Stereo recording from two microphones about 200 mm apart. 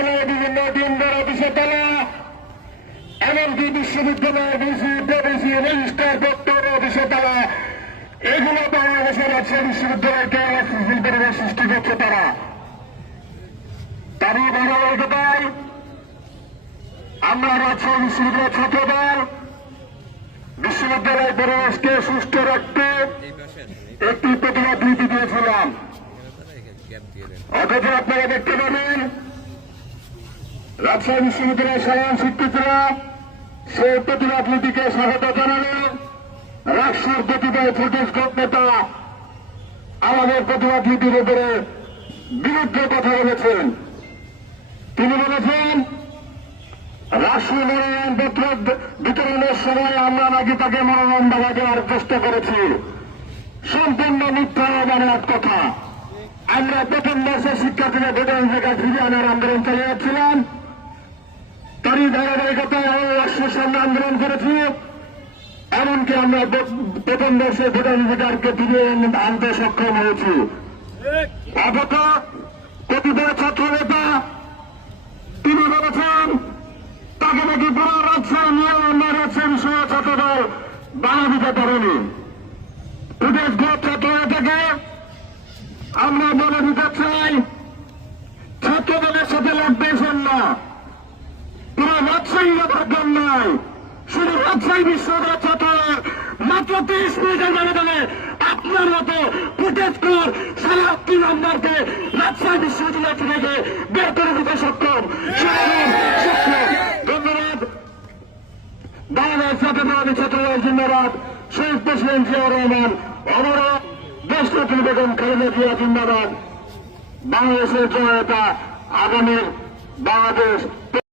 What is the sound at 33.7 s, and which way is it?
Speech, 50° left (ahead or behind).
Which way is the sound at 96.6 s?
50° left (ahead or behind).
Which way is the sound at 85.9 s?
50° left (ahead or behind).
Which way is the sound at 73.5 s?
50° left (ahead or behind).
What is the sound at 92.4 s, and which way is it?
A man's voice, 50° left (ahead or behind).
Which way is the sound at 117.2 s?
50° left (ahead or behind).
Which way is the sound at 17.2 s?
50° left (ahead or behind).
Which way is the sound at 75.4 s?
50° left (ahead or behind).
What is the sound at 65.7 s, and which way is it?
Speech, 50° left (ahead or behind).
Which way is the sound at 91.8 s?
50° left (ahead or behind).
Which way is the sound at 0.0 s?
50° left (ahead or behind).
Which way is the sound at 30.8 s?
50° left (ahead or behind).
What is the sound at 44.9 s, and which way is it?
A man's voice, 50° left (ahead or behind).